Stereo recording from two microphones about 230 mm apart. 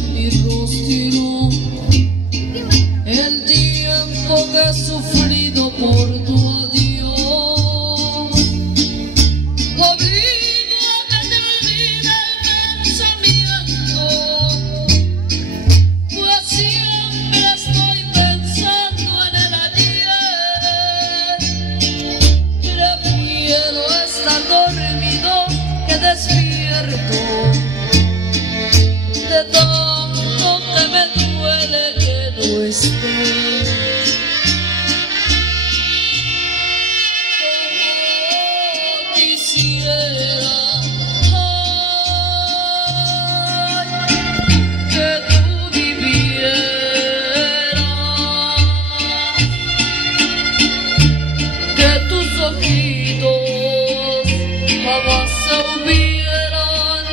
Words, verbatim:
mi rostro, el tiempo que he sufrido por tu adiós. Obligo a que te olvide el pensamiento, pues siempre estoy pensando en el ayer. Prefiero estar dormido que despierto, de tanto que me duele que no estés. Como quisiera, ay, que tú vivieras, que tus ojitos jamás se hubieran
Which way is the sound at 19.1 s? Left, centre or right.
Right.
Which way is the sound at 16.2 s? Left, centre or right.
Right.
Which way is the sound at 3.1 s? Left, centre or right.
Right.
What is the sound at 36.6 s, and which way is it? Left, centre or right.
Music, right.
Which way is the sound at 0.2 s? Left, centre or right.
Right.